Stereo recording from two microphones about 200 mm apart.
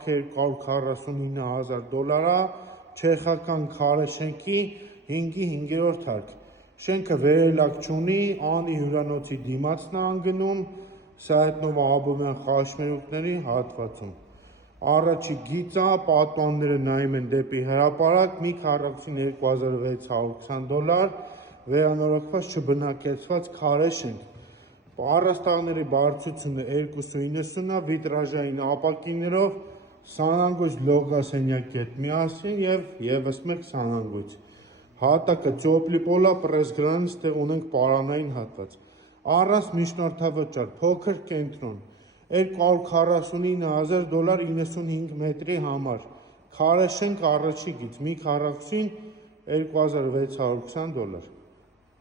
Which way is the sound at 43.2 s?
20° left (ahead or behind).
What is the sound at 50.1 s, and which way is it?
A man's voice, 50° right (ahead or behind).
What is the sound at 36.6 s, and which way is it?
Speech, 20° left (ahead or behind).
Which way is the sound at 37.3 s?
55° right (ahead or behind).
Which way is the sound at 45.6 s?
50° right (ahead or behind).